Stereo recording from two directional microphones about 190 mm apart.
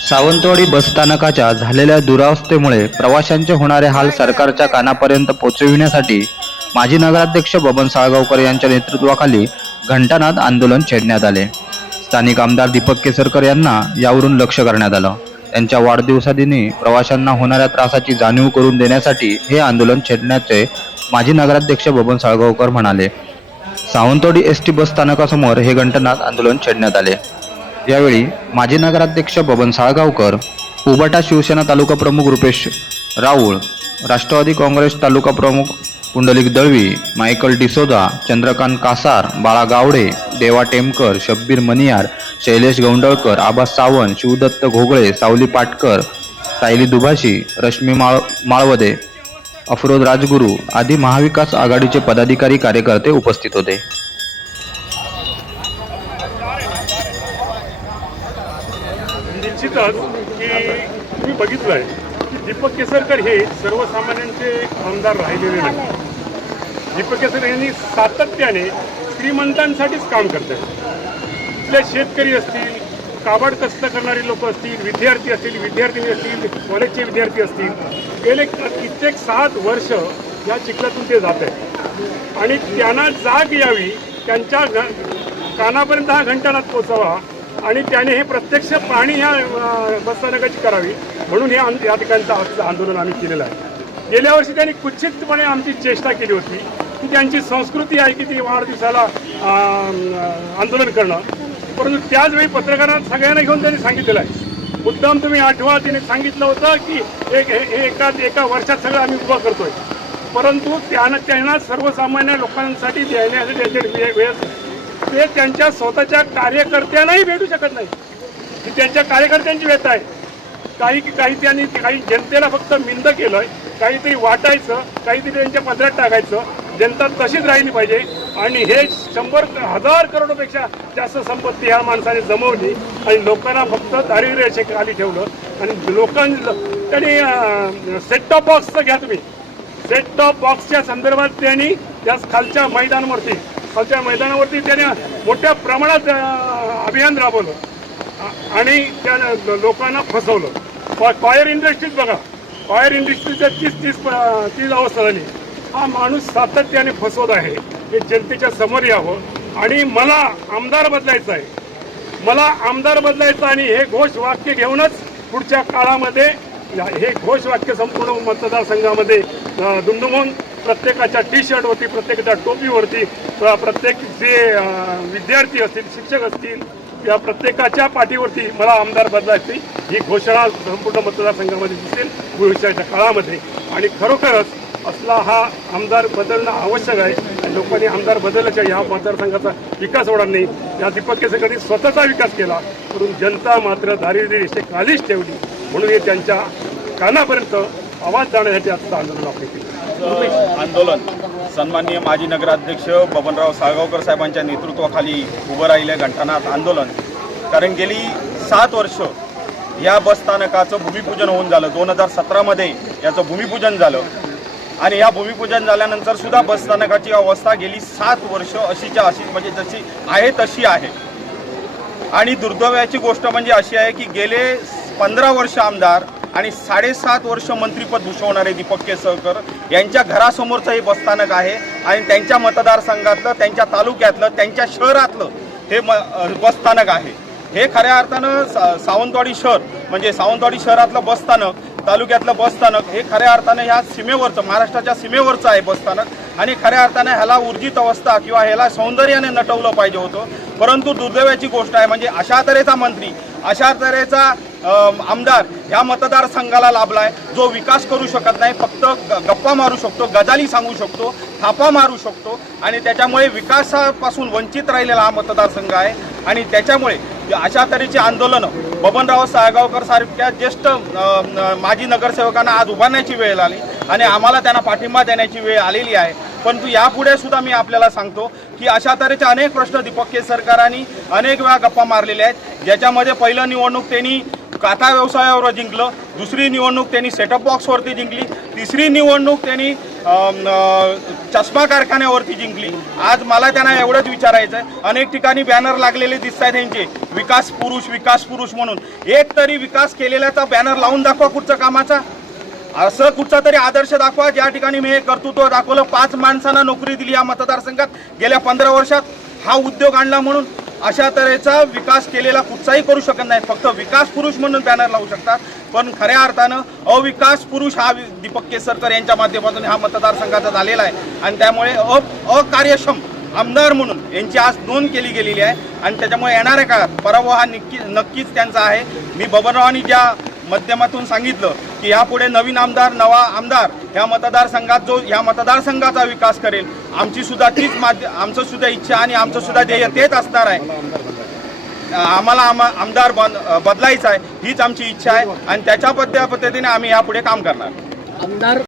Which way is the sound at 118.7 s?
10° right (ahead or behind).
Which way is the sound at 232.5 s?
Centre (ahead or behind).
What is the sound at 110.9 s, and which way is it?
A man's voice, 15° right (ahead or behind).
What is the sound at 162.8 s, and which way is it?
Speech, 20° right (ahead or behind).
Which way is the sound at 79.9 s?
10° right (ahead or behind).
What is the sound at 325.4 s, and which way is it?
Speech, 5° right (ahead or behind).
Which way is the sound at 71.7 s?
10° right (ahead or behind).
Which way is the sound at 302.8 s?
5° right (ahead or behind).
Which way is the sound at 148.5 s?
15° right (ahead or behind).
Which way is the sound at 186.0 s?
15° right (ahead or behind).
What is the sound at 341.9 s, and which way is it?
Speech, 5° right (ahead or behind).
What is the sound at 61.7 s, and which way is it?
Speech, 15° right (ahead or behind).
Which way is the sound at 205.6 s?
Centre (ahead or behind).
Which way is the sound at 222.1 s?
Centre (ahead or behind).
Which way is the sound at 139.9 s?
15° right (ahead or behind).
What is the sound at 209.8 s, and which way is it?
A man's voice, centre (ahead or behind).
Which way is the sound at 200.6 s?
Centre (ahead or behind).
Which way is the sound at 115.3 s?
15° right (ahead or behind).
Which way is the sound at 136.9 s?
15° right (ahead or behind).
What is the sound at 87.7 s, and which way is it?
Speech, 15° right (ahead or behind).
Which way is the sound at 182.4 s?
15° right (ahead or behind).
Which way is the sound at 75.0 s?
10° right (ahead or behind).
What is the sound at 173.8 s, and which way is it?
Speech, 15° right (ahead or behind).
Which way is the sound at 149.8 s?
10° right (ahead or behind).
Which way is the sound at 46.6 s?
Centre (ahead or behind).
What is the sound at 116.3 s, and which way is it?
Speech, 15° right (ahead or behind).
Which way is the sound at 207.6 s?
Centre (ahead or behind).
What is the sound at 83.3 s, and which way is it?
Speech, 15° right (ahead or behind).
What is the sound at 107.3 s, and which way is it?
A man's voice, 15° right (ahead or behind).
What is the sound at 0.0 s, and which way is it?
Speech, centre (ahead or behind).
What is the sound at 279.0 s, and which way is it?
A man's voice, 5° right (ahead or behind).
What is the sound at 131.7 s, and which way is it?
Speech, 10° right (ahead or behind).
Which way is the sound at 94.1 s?
20° right (ahead or behind).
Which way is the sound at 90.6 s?
15° right (ahead or behind).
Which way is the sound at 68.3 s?
5° right (ahead or behind).